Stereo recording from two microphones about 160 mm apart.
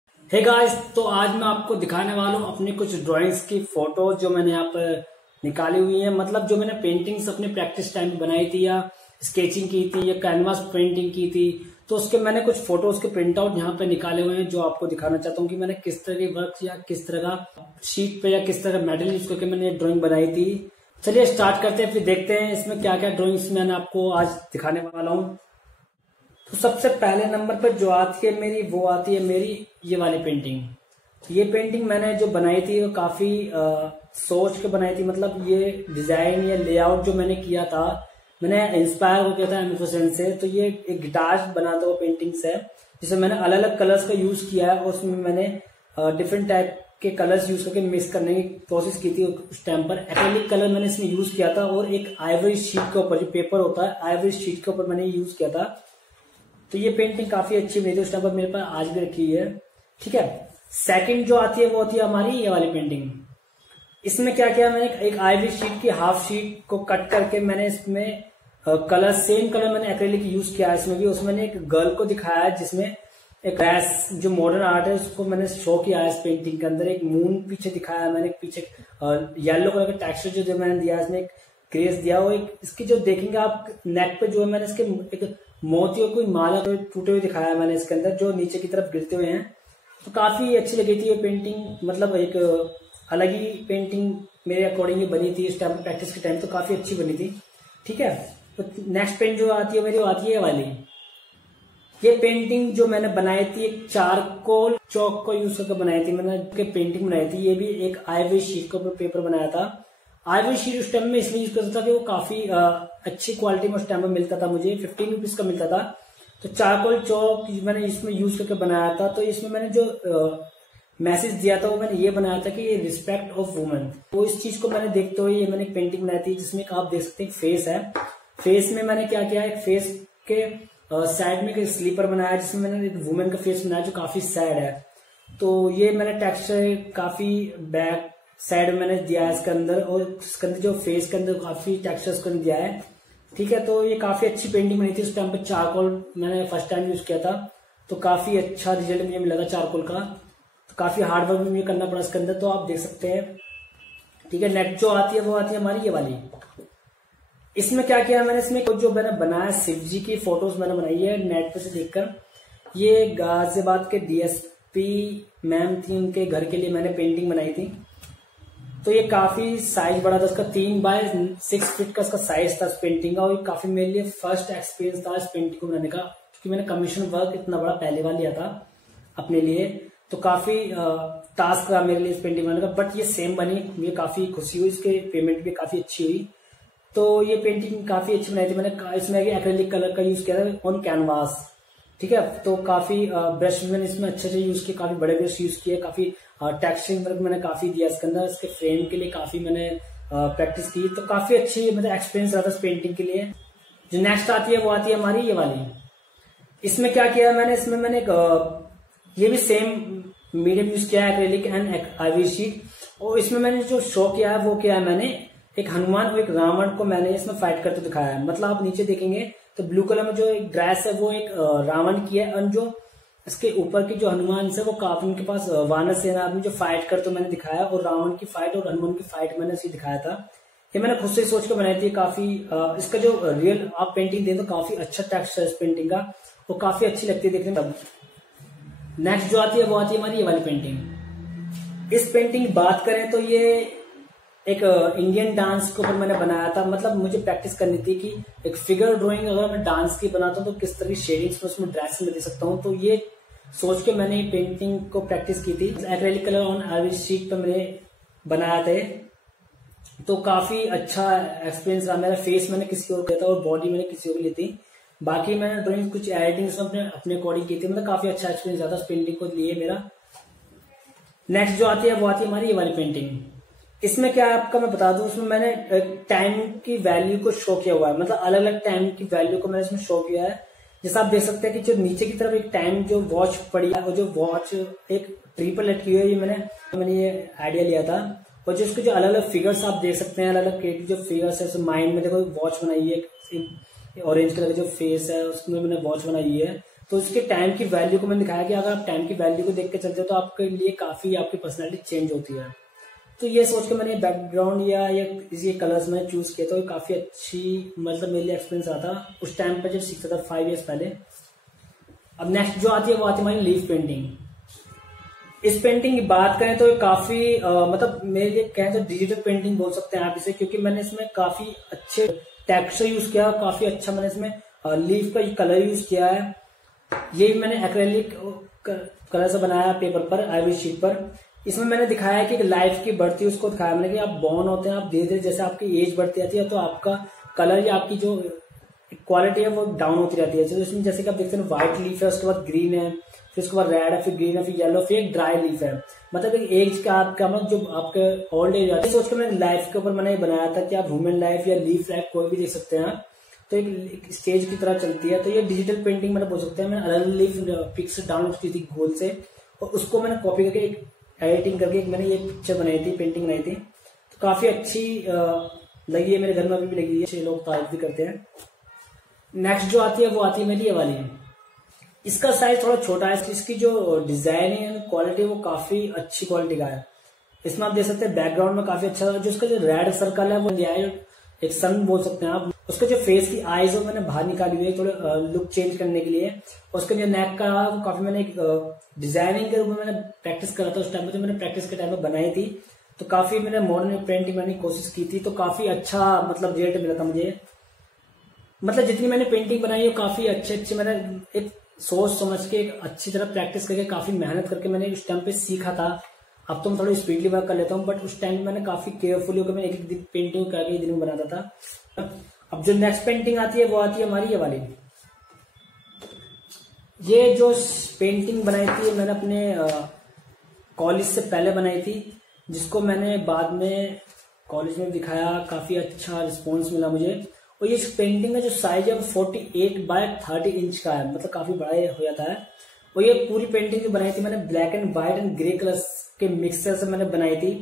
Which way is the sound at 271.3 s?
15° left (ahead or behind).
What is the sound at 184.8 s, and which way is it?
Speech, 10° left (ahead or behind).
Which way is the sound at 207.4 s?
10° left (ahead or behind).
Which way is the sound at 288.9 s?
15° left (ahead or behind).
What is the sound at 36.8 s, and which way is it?
Speech, 10° left (ahead or behind).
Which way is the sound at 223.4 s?
10° left (ahead or behind).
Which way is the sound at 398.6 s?
15° left (ahead or behind).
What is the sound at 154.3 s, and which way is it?
Speech, 10° left (ahead or behind).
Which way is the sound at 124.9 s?
10° left (ahead or behind).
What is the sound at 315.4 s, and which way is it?
Speech, 10° left (ahead or behind).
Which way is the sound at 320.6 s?
10° left (ahead or behind).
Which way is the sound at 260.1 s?
10° left (ahead or behind).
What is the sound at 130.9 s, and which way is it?
Speech, 10° left (ahead or behind).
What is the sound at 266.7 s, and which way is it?
Speech, 10° left (ahead or behind).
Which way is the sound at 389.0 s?
10° left (ahead or behind).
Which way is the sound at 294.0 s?
10° left (ahead or behind).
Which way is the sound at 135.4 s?
10° left (ahead or behind).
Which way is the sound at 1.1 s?
5° left (ahead or behind).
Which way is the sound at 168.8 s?
10° left (ahead or behind).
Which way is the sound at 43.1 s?
10° left (ahead or behind).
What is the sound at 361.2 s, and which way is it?
Speech, 15° left (ahead or behind).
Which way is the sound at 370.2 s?
10° left (ahead or behind).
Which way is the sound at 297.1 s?
10° left (ahead or behind).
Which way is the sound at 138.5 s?
10° left (ahead or behind).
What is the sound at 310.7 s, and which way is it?
Speech, 15° left (ahead or behind).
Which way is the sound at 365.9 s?
10° left (ahead or behind).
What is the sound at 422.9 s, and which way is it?
Speech, 15° left (ahead or behind).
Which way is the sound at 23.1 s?
10° left (ahead or behind).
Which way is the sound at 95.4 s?
10° left (ahead or behind).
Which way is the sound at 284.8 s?
15° left (ahead or behind).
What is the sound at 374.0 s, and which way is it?
Speech, 15° left (ahead or behind).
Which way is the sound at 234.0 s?
10° left (ahead or behind).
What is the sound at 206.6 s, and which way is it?
Speech, 10° left (ahead or behind).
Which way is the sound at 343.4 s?
15° left (ahead or behind).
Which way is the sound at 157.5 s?
15° left (ahead or behind).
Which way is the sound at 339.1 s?
15° left (ahead or behind).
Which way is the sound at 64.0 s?
15° left (ahead or behind).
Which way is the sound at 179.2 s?
5° left (ahead or behind).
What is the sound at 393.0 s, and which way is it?
Speech, 10° left (ahead or behind).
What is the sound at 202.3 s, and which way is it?
Speech, 10° left (ahead or behind).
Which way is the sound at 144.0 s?
10° left (ahead or behind).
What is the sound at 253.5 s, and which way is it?
Speech, 10° left (ahead or behind).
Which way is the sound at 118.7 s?
15° left (ahead or behind).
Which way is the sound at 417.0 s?
10° left (ahead or behind).